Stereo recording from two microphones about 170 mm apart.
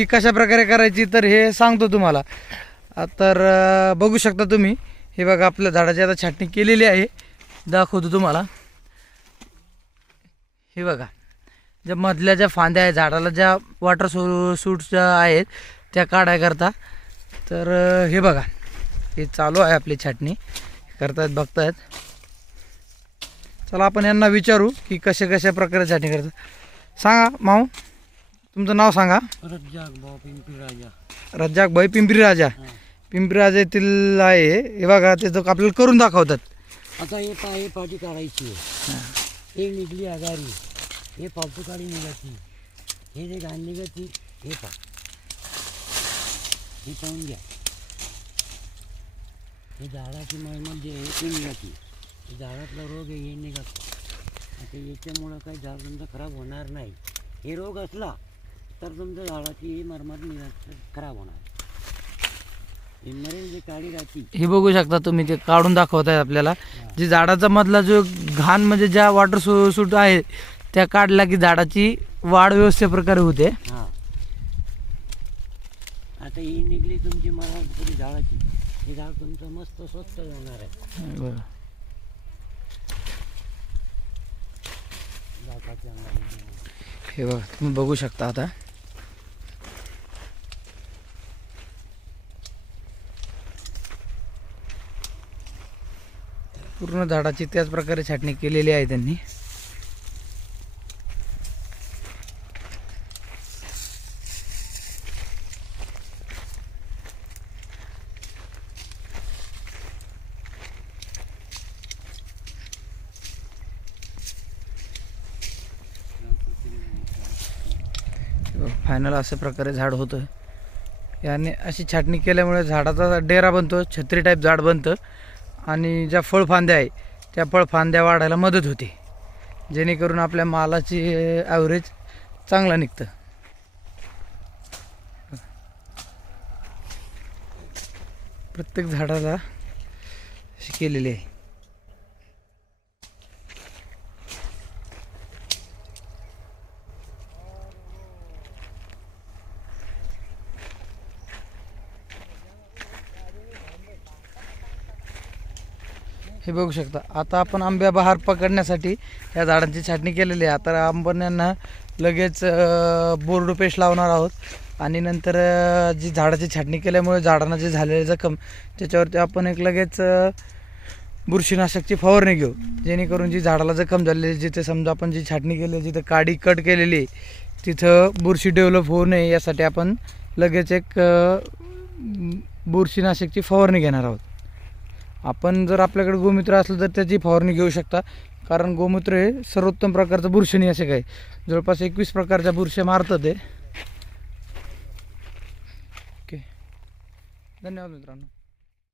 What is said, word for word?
कशा प्रकारे करायची तर हे सांगतो तुम्हाला. तर बघू शकता तुम्ही, हे बघा आपल्या झाडाची आता छाटणी केलेली आहे, दाखवतो तुम्हाला. हे बघा ज्या मधल्या ज्या फांद्या आहेत झाडाला, ज्या वॉटर सो सूट्स ज्या आहेत त्या काढायकरता. तर हे बघा हे चालू आहे आपली छाटणी करतायत, बघतायत. चला आपण यांना विचारू की कशा कशा प्रकारे छाटणी करतात. सांगा माऊ, तुमचं नाव सांगा. रज्जाक भाऊ पिंपरी राजा. रज्जाक भाई पिंपरी राजा, पिंपरी राजा येथील आहे. हे बघा ते आपल्याला करून दाखवतात. आता हे पाय पाठी काढायची, हे निघली आगारी, हे पालतू काढी निघायची, हे जे घाण निघायची, हे पा हे पाहून घ्या. हे झाडाची महिमा जे आहे ते निघायची, झाडातला रोग आहे हे निघायचं. आता याच्यामुळं काही झाड तुमचं खराब होणार नाही. हे रोग असला तर तुमच्या झाडाची ही मरमत निघायचं खराब होणार. हे मरेल जे काळी राहती, हे बघू शकता तुम्ही, ते काढून दाखवत आहे आपल्याला. जे झाडाचा मधला जो घाण म्हणजे ज्या वॉटर सू सूट आहे त्या काढला की झाडाची वाढ व्यवस्थित प्रकारे होते. हां आता ही निघली तुमची मला पुरी झाडाची, हे झाड तुमचं मस्त स्वस्त होणार आहे. हे बघा तुम्ही बघू शकता. आता पूर्ण झाडाची त्याच प्रकारे छाटणी केलेली आहे त्यांनी. फायनल अशा प्रकारे झाड होतं. याने अशी छाटणी केल्यामुळे झाडाचा डेरा बनतो, छत्री टाईप झाड बनतं आणि ज्या फळफांद्या आहे त्या फळफांद्या वाढायला मदत होते, जेणेकरून आपल्या मालाची ॲव्हरेज चांगला निघतं. प्रत्येक झाडाला अशी केलेली आहे. हे बघू शकता. आता आपण आंब्या बहार पकडण्यासाठी या झाडांची छाटणी केलेली आहे. आता आंब्यांना लगेच बोर्ड पेस्ट लावणार आहोत आणि नंतर जी झाडाची छाटणी केल्यामुळे झाडांना जे झालेले जखम त्याच्यावरती आपण एक लगेच बुरशीनाशकची फवारणी घेऊ, जेणेकरून जी झाडाला जखम झालेली, जिथे समजा आपण जी छाटणी केली जिथे काडी कट केलेली आहे तिथं बुरशी डेव्हलप होऊ नये यासाठी आपण लगेच एक बुरशीनाशकची फवारणी घेणार आहोत. आपण जर आपल्याकडे गोमूत्र असलं तर त्याची फवारणी घेऊ शकता, कारण गोमूत्र हे सर्वोत्तम प्रकारचं बुरशीनाशक आहे. जवळपास एकवीस प्रकारच्या बुरशी मारतं ते. ओके, धन्यवाद मित्रांनो.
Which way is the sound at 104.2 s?
55° left (ahead or behind).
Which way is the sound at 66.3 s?
Centre (ahead or behind).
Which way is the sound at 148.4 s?
10° left (ahead or behind).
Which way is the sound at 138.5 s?
5° left (ahead or behind).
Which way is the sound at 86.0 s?
Centre (ahead or behind).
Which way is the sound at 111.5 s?
75° left (ahead or behind).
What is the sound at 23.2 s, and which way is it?
A man's voice, 5° left (ahead or behind).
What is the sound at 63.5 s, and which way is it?
Speech, 40° left (ahead or behind).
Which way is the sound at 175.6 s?
15° left (ahead or behind).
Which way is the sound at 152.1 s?
Centre (ahead or behind).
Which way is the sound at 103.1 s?
15° right (ahead or behind).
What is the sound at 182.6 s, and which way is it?
A man's voice, 5° left (ahead or behind).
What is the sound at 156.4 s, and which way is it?
Speech, centre (ahead or behind).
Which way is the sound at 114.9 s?
90° left.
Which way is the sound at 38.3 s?
Centre (ahead or behind).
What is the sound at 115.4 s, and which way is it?
Vehicle, 65° left (ahead or behind).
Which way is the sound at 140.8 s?
5° left (ahead or behind).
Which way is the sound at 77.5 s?
15° left (ahead or behind).